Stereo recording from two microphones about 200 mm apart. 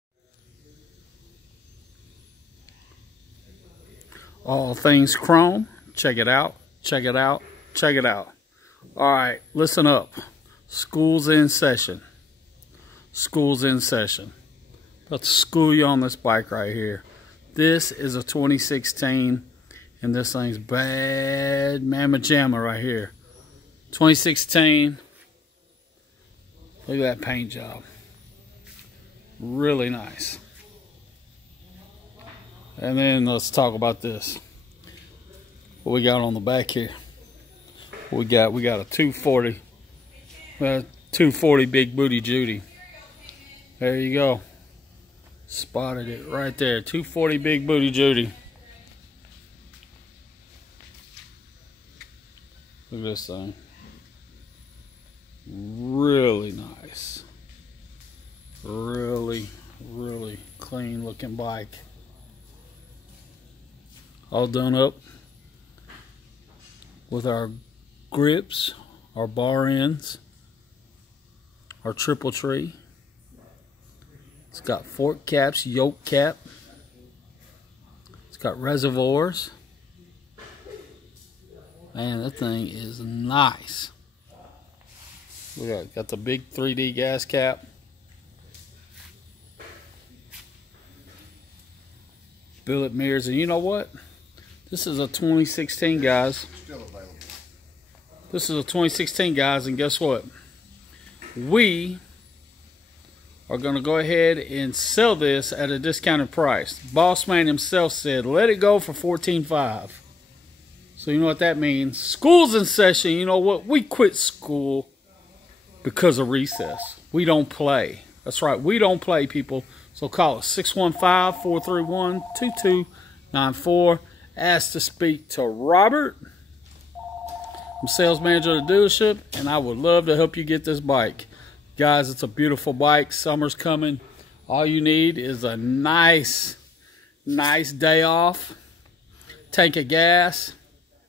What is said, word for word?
All things chrome. Check it out. Check it out. Check it out. All right, listen up. School's in session. School's in session. About to school you on this bike right here. This is a twenty sixteen, and this thing's bad mamma jamma right here. twenty sixteen. Look at that paint job. Really nice. And then let's talk about this. What we got on the back here? What we got? We got a two forty. Uh, two forty Big Booty Judy. There you go. Spotted it right there. two forty Big Booty Judy. Look at this thing. Really nice. Really, really clean looking bike. All done up with our grips, our bar ends, our triple tree. It's got fork caps, yoke cap. It's got reservoirs. Man, that thing is nice. Look at it. Got the big three D gas cap. Billet mirrors, and you know what? This is a twenty sixteen, guys. Still available. This is a twenty sixteen, guys, and guess what? We are going to go ahead and sell this at a discounted price. Boss man himself said, let it go for fourteen five. So you know what that means? School's in session. You know what? We quit school because of recess. We don't play. That's right. We don't play, people. So call us six one five, four three one, two two nine four. Ask to speak to Robert. I'm sales manager of the dealership, and I would love to help you get this bike. Guys, it's a beautiful bike. Summer's coming. All you need is a nice, nice day off. Tank of gas.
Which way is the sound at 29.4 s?
5° left (ahead or behind).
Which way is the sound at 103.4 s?
5° left (ahead or behind).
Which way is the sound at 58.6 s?
10° left (ahead or behind).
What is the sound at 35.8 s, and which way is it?
Speech, 20° left (ahead or behind).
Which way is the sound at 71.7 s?
15° left (ahead or behind).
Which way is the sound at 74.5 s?
15° left (ahead or behind).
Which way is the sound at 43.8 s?
10° left (ahead or behind).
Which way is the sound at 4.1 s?
15° left (ahead or behind).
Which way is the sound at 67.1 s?
20° left (ahead or behind).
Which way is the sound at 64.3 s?
20° left (ahead or behind).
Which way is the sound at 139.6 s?
20° left (ahead or behind).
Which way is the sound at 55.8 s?
20° left (ahead or behind).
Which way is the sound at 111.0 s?
5° right (ahead or behind).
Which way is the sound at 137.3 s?
20° left (ahead or behind).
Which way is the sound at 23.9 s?
20° left (ahead or behind).